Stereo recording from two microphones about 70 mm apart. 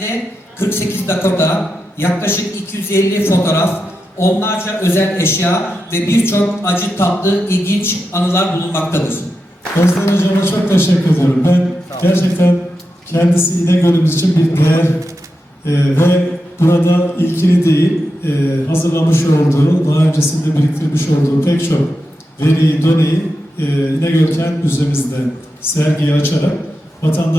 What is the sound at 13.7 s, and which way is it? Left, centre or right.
Mantra, left.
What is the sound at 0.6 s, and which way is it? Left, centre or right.
A man's voice, left.